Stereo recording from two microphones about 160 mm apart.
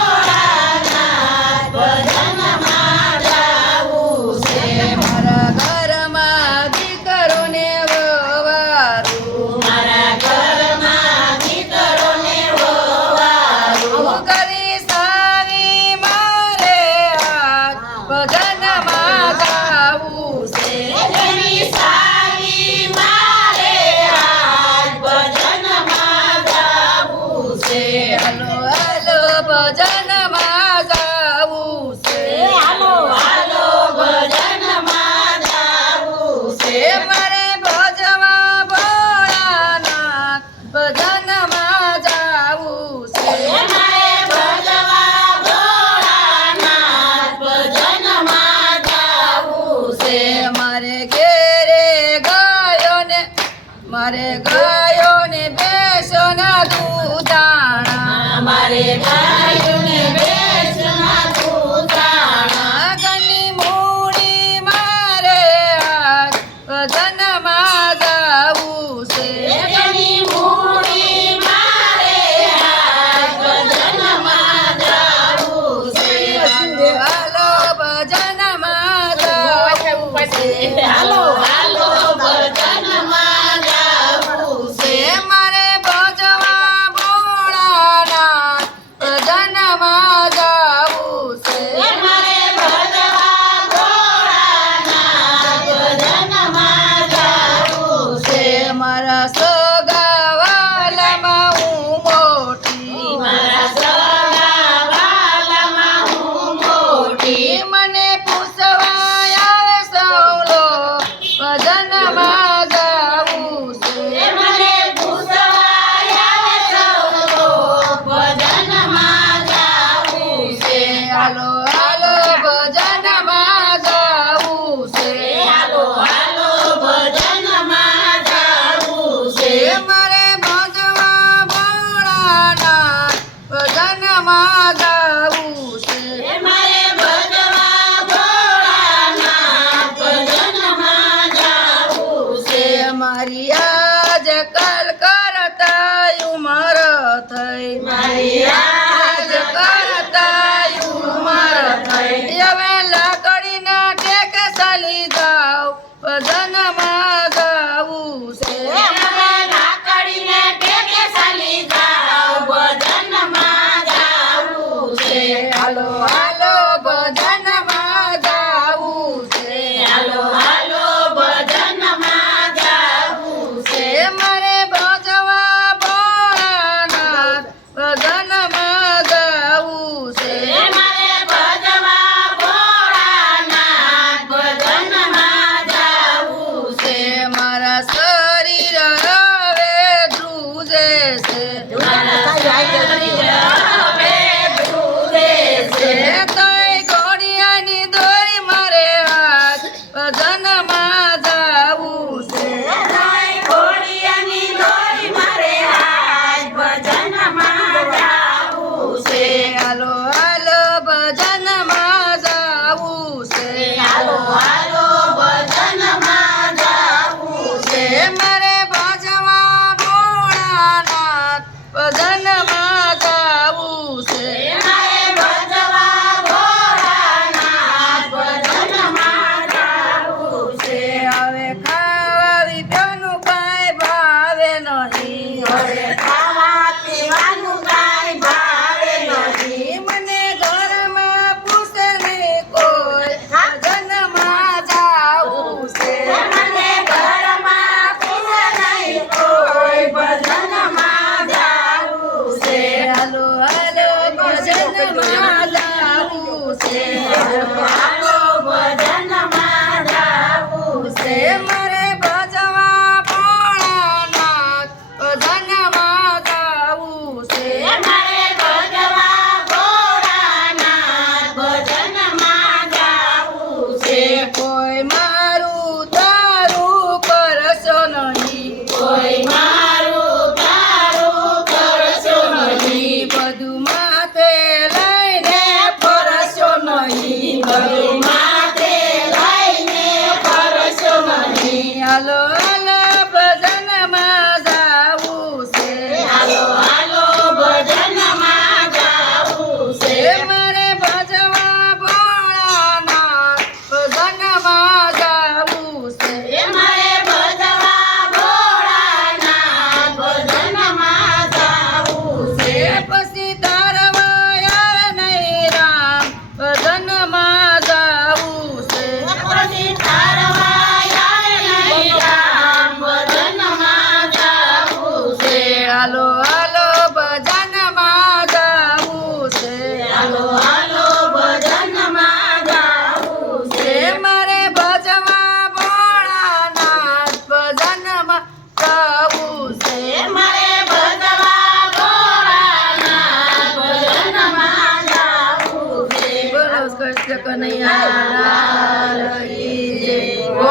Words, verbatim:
મારે ગાયો ને બેસો ના દૂધાણા મારે ગાયો ને બેસો ના દૂધાણા ગની મૂડી મારે આજ ભજનમાં ગાવું છે ગની મૂડી મારે આજ ભજનમાં ગાવું છે હાલો ભજનમાં ગાવું છે હાલો હાલો ભજનમાં મારી આજ કાલ કરતા ઉમર થઈ મારી આજ કરતા ઉમર થઈ હવે લાકડીના ટેકે ચાલી જાવ ભજનમાં ગાવું છે હવે લાકડીના ટેકે ચાલી જાવ ભજનમાં ગાવું છે હાલો હાલો ભજનમાં ગાવું છે હાલો હાલો ભજનમાં મારે ભજવા ભોળાનાથ ભજનમાં મારે ભજવા ભોળાનાથ ભજનમાં જાવું છે મારા શરીર હવે ધ્રુજે છે મારા શરીર હવે ધ્રુજે છે તોય ઘોડિયાની દોરી મારે હાથ ભજનમાં જાવું છે ઘોડિયાની દોરી મારે હાથ ભજનમાં જાવું છે હાલો હાલો ભજનમાં જાવું છે હાલો હાલો ભજનમાં જાવું છે મારે ભજવા ભોળાનાથ ભજનમાં જાવું છે મારે ભજવા ભોળાનાથ ભજનમાં જાવું છે હવે ખાવા પીવાનું કાંઈ ભાવે નહીં હવે ખાવા પીવાનું કાંઈ ભાવે નહીં મને ઘરમાં પૂછે નહીં કોઈ ભજનમાં જાવું છે મને ઘરમાં પૂછે નહીં કોઈ ભજનમાં જાવું છે હાલો હાલો ભજનમાં જાવું છે હાલો ભજનમાં જાવું છે મારે ભજવા ભોળાનાથ ભજનમાં જાવું છે મારે ભજવા ભોળાનાથ ભજનમાં જાવું છે કોઈ મારું તારું કરશો નહીં કોઈ મારું તારું કરશો નહીં બધું માથે લઈને ફરશો નહીં બધું માથે લઈને ફરશો નહીં હાલો હાલો ભજનમાં જાવું છે હાલો હાલો ભજનમાં જાવું છે મારે ભજવા ભોળાનાથ ભજનમાં જાવું છે મારે ભજવા ભોળાનાથ ભજનમાં જાવું છે પછી તારવા નહીં રામ ભજનમાં જાવું છે પછી તારવા નહીં રામ ભજનમાં જાવું છે હાલો હાલો ભજનમાં જાવું છે હાલો હાલો ભજનમાં જાવું છે મારે ભજવા ભોળાનાથ ભજનમાં જાવું છે મારે ભજવા ભોળાનાથ ભજનમાં જાવું છે બોલો કૃષ્ણ કનૈયા લાલ કી જય.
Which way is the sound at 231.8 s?
10° left (ahead or behind).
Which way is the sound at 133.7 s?
20° left (ahead or behind).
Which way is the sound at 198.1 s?
5° left (ahead or behind).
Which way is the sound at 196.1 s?
5° left (ahead or behind).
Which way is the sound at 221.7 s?
5° right (ahead or behind).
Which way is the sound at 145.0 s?
Centre (ahead or behind).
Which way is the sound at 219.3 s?
5° right (ahead or behind).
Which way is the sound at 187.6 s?
5° left (ahead or behind).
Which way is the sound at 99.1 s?
15° left (ahead or behind).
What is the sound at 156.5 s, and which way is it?
Carnatic music, centre (ahead or behind).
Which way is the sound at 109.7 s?
25° right (ahead or behind).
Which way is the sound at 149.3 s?
Centre (ahead or behind).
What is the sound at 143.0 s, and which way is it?
Child singing, 20° left (ahead or behind).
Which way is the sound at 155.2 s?
Centre (ahead or behind).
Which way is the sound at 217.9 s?
5° right (ahead or behind).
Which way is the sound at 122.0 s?
25° right (ahead or behind).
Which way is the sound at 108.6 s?
25° right (ahead or behind).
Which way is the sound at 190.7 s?
5° left (ahead or behind).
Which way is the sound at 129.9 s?
20° left (ahead or behind).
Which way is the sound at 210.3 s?
5° left (ahead or behind).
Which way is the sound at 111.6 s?
25° right (ahead or behind).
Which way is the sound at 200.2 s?
5° left (ahead or behind).